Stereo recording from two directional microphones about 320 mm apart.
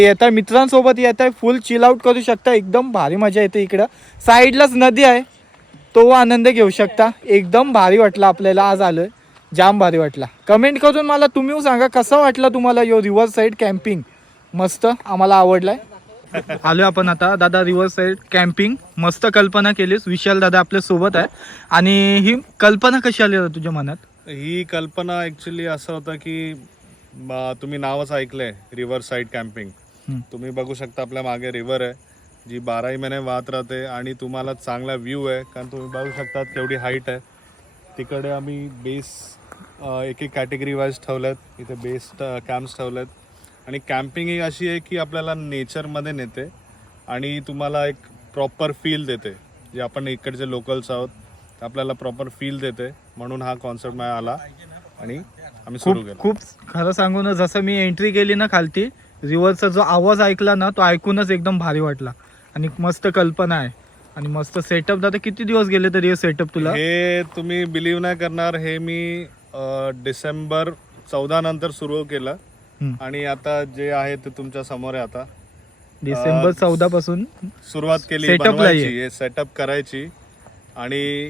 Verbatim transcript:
येता मित्रांसोबत येत आहे, फुल चिल आउट करू शकता, एकदम भारी मजा येते. इकडं साईडलाच नदी आहे, तो आनंद घेऊ शकता. एकदम भारी वाटला आपल्याला, आज आलोय जाम भारी वाटला. कमेंट करून मला तुम्ही सांगा कसं वाटलं तुम्हाला यो रिव्हर साईड कॅम्पिंग. मस्त आम्हाला आवडलाय. आलोय आपण आता दादा रिव्हर साईड कॅम्पिंग. मस्त कल्पना केलीस, विशाल दादा आपल्या सोबत आहे. आणि ही कल्पना कशी आली तुझ्या मनात? ही कल्पना ऍक्च्युली असं होतं की तुम्ही नावच ऐकलंय रिव्हर साईड कॅम्पिंग. तुम्ही बघू शकता आपल्या मागे रिव्हर आहे जी बाराही महिने वाहत राहते आणि तुम्हाला चांगला व्ह्यू आहे. कारण तुम्ही बघू शकता केवढी हाईट आहे. तिकडे आम्ही बेस एक एक कॅटेगरी वाईज ठेवल्यात, इथे बेस कॅम्प्स ठेवल्यात. आणि कॅम्पिंग ही अशी आहे की आपल्याला नेचरमध्ये नेते आणि तुम्हाला एक प्रॉपर फील देते. जे आपण इकडचे लोकल्स आहोत आपल्याला प्रॉपर फील देते, म्हणून हा कॉन्सेप्ट मला आला आणि आम्ही सुरू केलं. खूप खरं सांगू ना, जसं मी एंट्री केली ना खालती, रिव्हरचा जो आवाज ऐकला ना तो ऐकूनच एकदम भारी वाटला. आणि मस्त कल्पना आहे आणि मस्त सेटअप. दादा किती दिवस गेले तरी हे सेटअप तुला? हे तुम्ही बिलीव्ह नाही करणार, हे मी डिसेंबर चौदा नंतर सुरू केलं आणि आता जे आहे ते तुमच्या समोर आहे. आता डिसेंबर चौदा पासून सुरुवात केली बनवायची, सेटअप करायची आणि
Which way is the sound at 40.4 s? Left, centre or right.
Centre.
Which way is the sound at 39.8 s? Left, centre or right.
Centre.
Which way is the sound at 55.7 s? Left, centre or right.
Centre.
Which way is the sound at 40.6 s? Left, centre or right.
Centre.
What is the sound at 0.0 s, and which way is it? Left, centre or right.
Speech, centre.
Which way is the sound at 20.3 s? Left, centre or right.
Centre.